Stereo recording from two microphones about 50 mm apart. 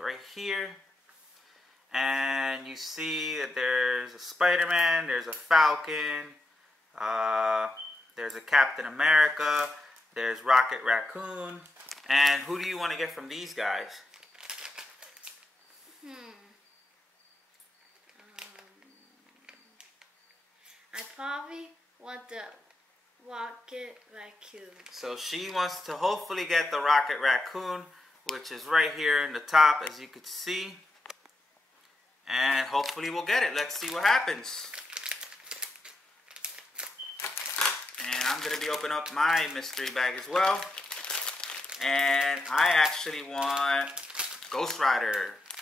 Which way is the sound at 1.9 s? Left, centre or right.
Centre.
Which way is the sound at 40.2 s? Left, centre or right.
Centre.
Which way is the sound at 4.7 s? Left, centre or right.
Centre.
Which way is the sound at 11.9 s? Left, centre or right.
Centre.